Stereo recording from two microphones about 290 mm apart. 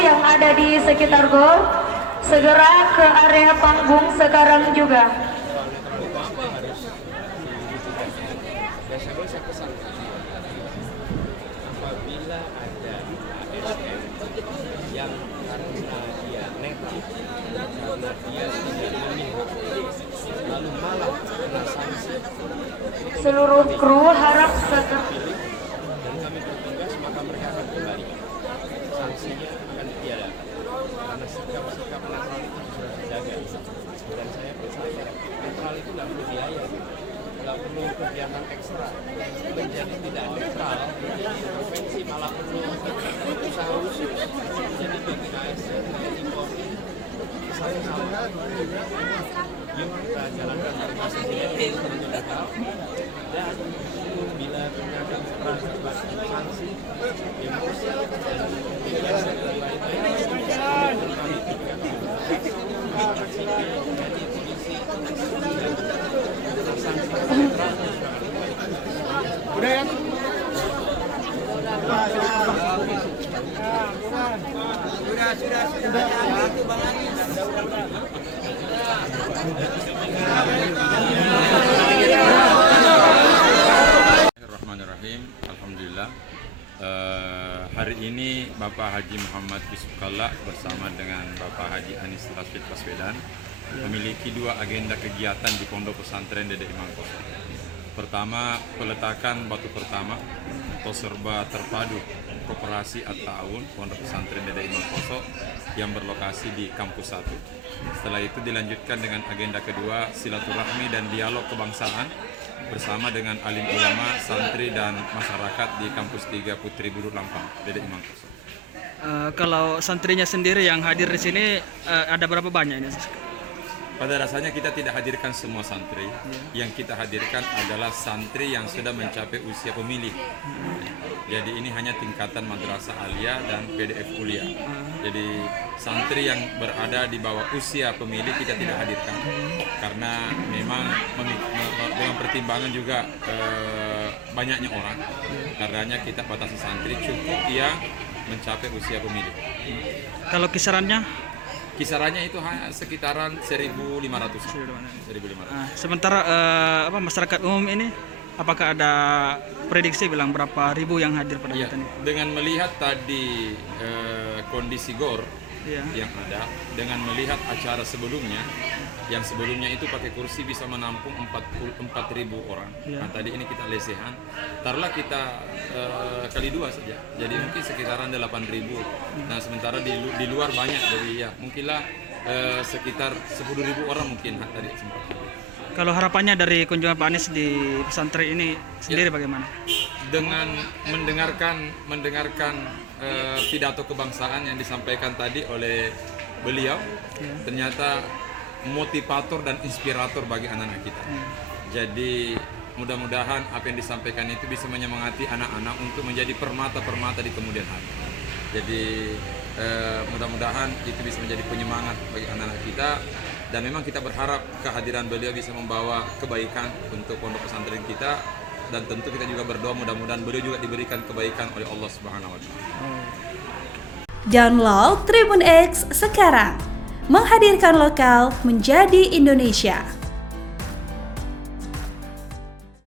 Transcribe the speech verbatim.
yang ada di sekitar gol segera ke area panggung sekarang juga. Apabila ada A S M yang karena dia netral, karena dia tidak memihak, lalu malah kena sanksi, seluruh kru harap segera dan kami bertugas, maka mereka akan kembali. Sanksinya akan ditiadakan karena sikap-sikap netral itu sudah dijaga, dan saya percaya netral itu tidak perlu biaya, tidak perlu kegiatan ekstra. Menjadi tidak netral, menjadi intervensi malah perlu usaha khusus. Jadi bagi A S N, bagi Polri, sama-sama yuk kita jalankan tugas ini untuk netral, dan bila ternyata terdapat sanksi, emosi dan biasa dan lain-lain, kami juga dari polisi dan sanksi netral. Udah ya? Sudah, sudah, sudah. Itu Bang Ali. Bismillahirrahmanirrahim. Alhamdulillah. Uh, hari ini Bapak Haji Muhammad Yusuf Kalla bersama dengan Bapak Haji Anies Rashid Baswedan memiliki dua agenda kegiatan di Pondok Pesantren Dede Imam Kosong. Pertama, peletakan batu pertama Toserba Terpadu Koperasi At-Ta'awun Pondok Pesantren Dede Imam Kosong yang berlokasi di Kampus satu. Setelah itu dilanjutkan dengan agenda kedua, silaturahmi dan dialog kebangsaan bersama dengan alim ulama, santri dan masyarakat di Kampus tiga Putri Buru Lampang Dede Imam Kosong. Uh, kalau santrinya sendiri yang hadir di sini uh, ada berapa banyak ini? Pada dasarnya kita tidak hadirkan semua santri, yeah. Yang kita hadirkan adalah santri yang sudah mencapai usia pemilih. Jadi ini hanya tingkatan madrasah aliyah dan P D F kuliah. Jadi santri yang berada di bawah usia pemilih kita tidak hadirkan, karena memang dengan pertimbangan juga eh, banyaknya orang, karenanya kita batasi santri cukup yang mencapai usia pemilih. Kalau kisarannya? Kisarannya itu hanya sekitaran seribu lima ratus. Nah, sementara uh, apa masyarakat umum ini apakah ada prediksi bilang berapa ribu yang hadir pada ya, ini? Dengan melihat tadi uh, kondisi gor ya. Yang ada, dengan melihat acara sebelumnya, yang sebelumnya itu pakai kursi bisa menampung empat puluh empat ribu orang. Ya. Nah, tadi ini kita lesehan, taruhlah kita uh, kali dua saja, jadi mungkin sekitaran delapan ribu. Nah, sementara di, di luar banyak, jadi ya mungkinlah uh, sekitar sepuluh ribu orang mungkin tadi sempat. Kalau harapannya dari kunjungan Pak Anies di pesantren ini sendiri ya, bagaimana? Dengan mendengarkan mendengarkan uh, pidato kebangsaan yang disampaikan tadi oleh beliau, ya. Ternyata motivator dan inspirator bagi anak-anak kita. Hmm. Jadi mudah-mudahan apa yang disampaikan itu bisa menyemangati anak-anak untuk menjadi permata-permata di kemudian hari. Jadi eh, mudah-mudahan itu bisa menjadi penyemangat bagi anak-anak kita, dan memang kita berharap kehadiran beliau bisa membawa kebaikan untuk pondok pesantren kita, dan tentu kita juga berdoa mudah-mudahan beliau juga diberikan kebaikan oleh Allah Subhanahu wa taala. Download Tribun X sekarang. Menghadirkan lokal menjadi Indonesia.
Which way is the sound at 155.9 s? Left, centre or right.
Right.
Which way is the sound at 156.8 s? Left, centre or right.
Right.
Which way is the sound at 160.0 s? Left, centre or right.
Right.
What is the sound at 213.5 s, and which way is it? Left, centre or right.
A man's voice, centre.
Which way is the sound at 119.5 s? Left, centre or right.
Right.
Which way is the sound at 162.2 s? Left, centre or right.
Centre.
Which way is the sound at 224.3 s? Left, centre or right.
Centre.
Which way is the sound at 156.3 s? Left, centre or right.
Centre.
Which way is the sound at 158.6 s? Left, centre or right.
Centre.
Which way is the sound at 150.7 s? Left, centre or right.
Centre.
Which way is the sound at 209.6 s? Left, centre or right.
Centre.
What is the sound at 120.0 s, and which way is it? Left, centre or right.
Speech, centre.